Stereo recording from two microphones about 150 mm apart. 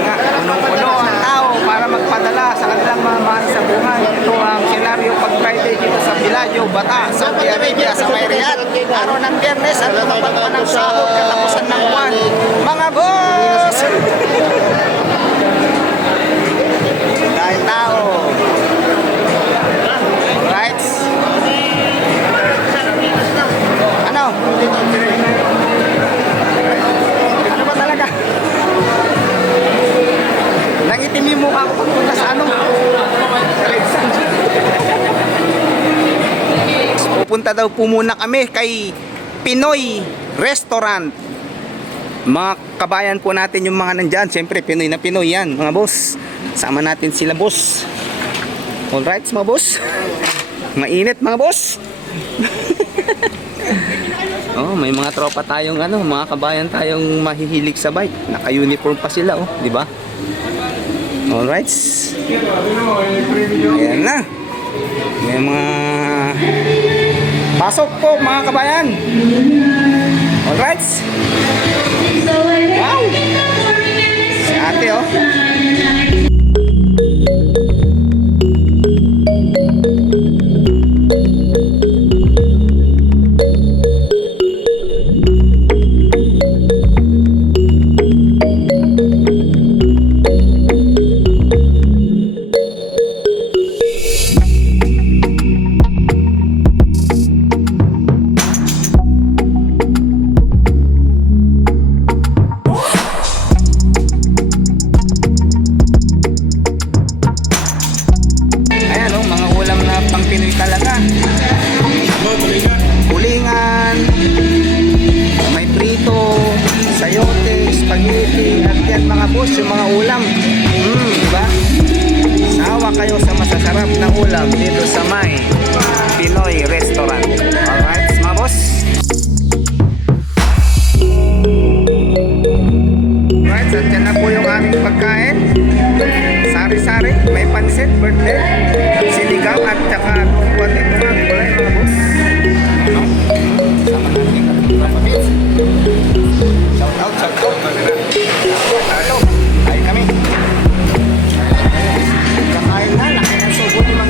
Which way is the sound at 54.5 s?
30° right (ahead or behind).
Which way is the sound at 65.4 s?
5° right (ahead or behind).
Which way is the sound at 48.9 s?
30° right (ahead or behind).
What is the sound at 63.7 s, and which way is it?
Speech, 15° right (ahead or behind).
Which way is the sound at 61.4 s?
15° right (ahead or behind).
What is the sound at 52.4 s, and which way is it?
Speech, 40° right (ahead or behind).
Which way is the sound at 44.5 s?
Centre (ahead or behind).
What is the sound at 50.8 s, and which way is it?
Speech, 10° right (ahead or behind).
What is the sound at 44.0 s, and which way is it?
Speech, 20° right (ahead or behind).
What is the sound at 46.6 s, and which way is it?
Speech, 25° right (ahead or behind).